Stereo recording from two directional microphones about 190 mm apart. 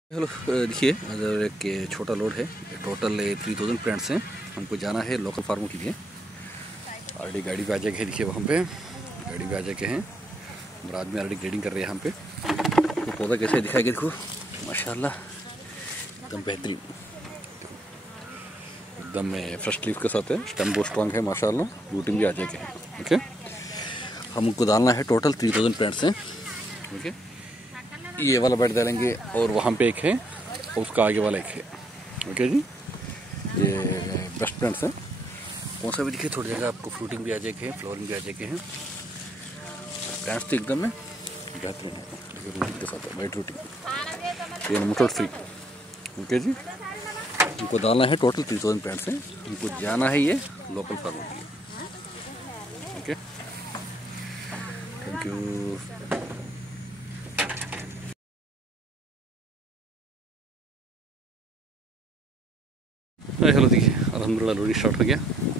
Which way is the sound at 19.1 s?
Centre (ahead or behind).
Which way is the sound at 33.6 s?
15° left (ahead or behind).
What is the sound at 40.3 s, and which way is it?
Speech, 5° left (ahead or behind).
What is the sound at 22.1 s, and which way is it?
Speech, 10° left (ahead or behind).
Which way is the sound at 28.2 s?
20° left (ahead or behind).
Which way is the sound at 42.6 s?
10° left (ahead or behind).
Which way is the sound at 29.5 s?
5° right (ahead or behind).